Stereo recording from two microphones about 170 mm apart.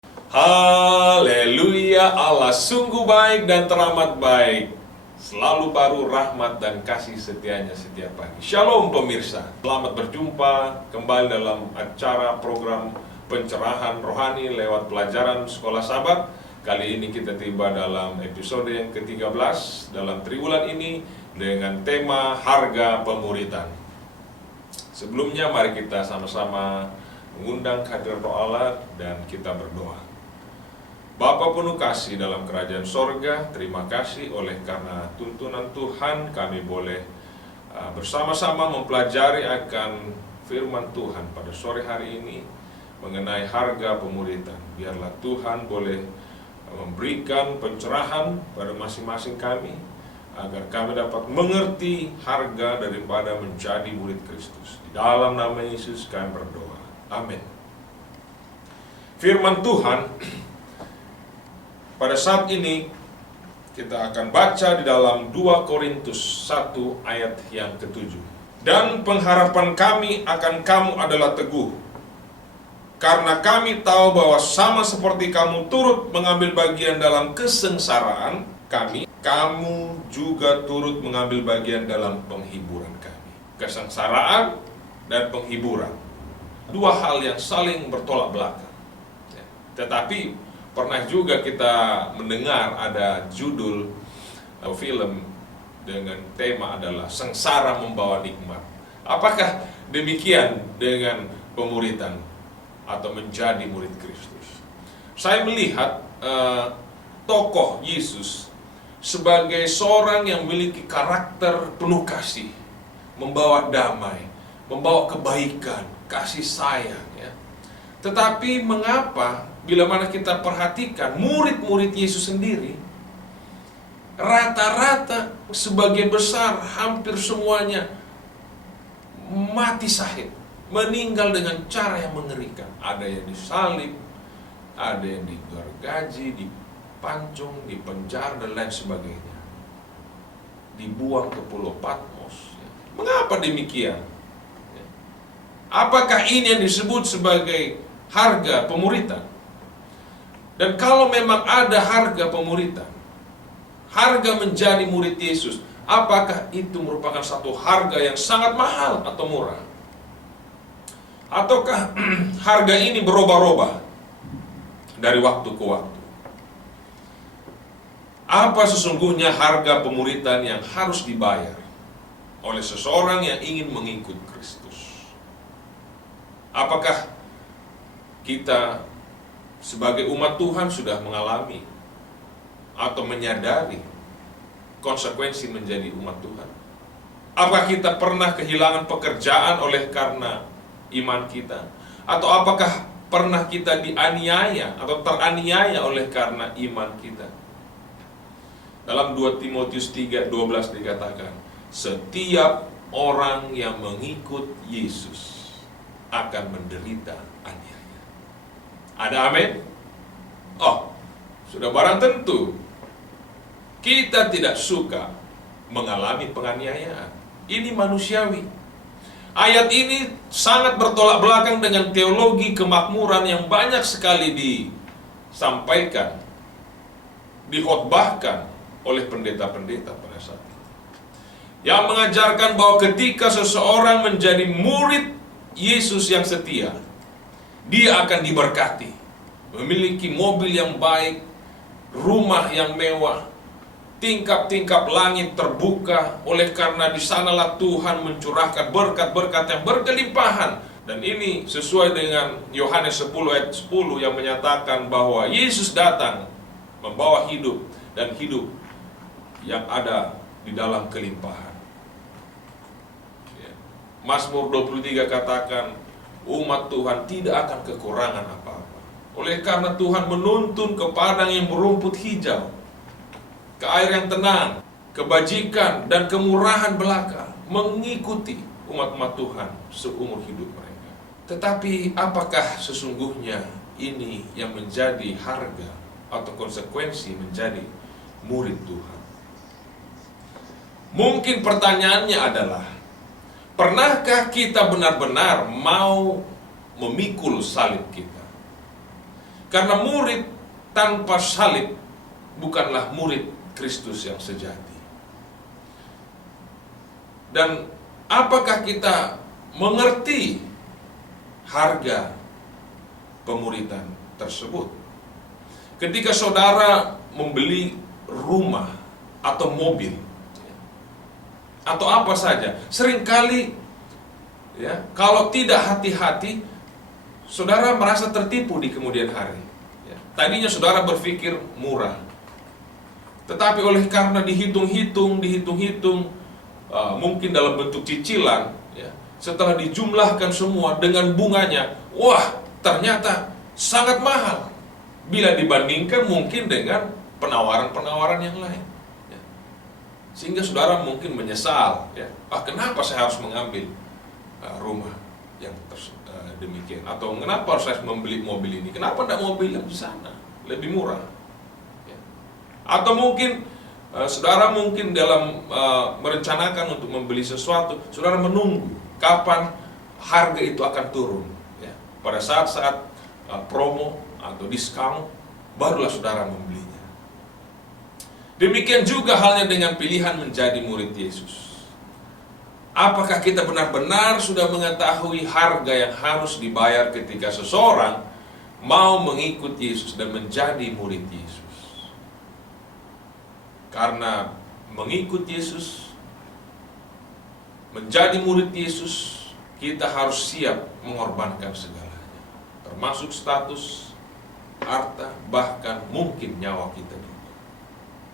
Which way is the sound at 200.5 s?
5° left (ahead or behind).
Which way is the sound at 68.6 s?
Centre (ahead or behind).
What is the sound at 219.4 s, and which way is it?
A man's voice, centre (ahead or behind).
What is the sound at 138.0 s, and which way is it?
A man's voice, centre (ahead or behind).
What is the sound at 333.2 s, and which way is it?
A man's voice, centre (ahead or behind).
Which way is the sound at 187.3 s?
Centre (ahead or behind).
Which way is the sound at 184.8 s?
Centre (ahead or behind).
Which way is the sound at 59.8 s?
Centre (ahead or behind).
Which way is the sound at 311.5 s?
Centre (ahead or behind).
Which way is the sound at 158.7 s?
Centre (ahead or behind).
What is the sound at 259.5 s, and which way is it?
A man's voice, centre (ahead or behind).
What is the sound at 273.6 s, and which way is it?
A man's voice, centre (ahead or behind).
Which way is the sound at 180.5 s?
Centre (ahead or behind).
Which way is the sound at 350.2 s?
Centre (ahead or behind).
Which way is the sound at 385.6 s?
Centre (ahead or behind).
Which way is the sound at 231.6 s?
Centre (ahead or behind).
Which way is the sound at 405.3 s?
Centre (ahead or behind).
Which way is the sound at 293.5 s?
Centre (ahead or behind).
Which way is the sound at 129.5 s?
Centre (ahead or behind).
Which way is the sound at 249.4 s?
Centre (ahead or behind).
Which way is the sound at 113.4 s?
Centre (ahead or behind).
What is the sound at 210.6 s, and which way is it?
A man's voice, centre (ahead or behind).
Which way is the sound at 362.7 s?
Centre (ahead or behind).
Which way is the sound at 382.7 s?
Centre (ahead or behind).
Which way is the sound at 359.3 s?
Centre (ahead or behind).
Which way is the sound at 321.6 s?
Centre (ahead or behind).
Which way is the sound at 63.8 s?
Centre (ahead or behind).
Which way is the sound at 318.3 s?
40° left (ahead or behind).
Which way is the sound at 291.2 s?
5° left (ahead or behind).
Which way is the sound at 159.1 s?
5° left (ahead or behind).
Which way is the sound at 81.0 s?
5° left (ahead or behind).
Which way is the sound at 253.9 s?
Centre (ahead or behind).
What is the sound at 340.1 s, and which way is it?
A man's voice, centre (ahead or behind).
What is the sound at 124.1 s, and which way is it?
A man's voice, centre (ahead or behind).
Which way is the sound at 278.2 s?
5° left (ahead or behind).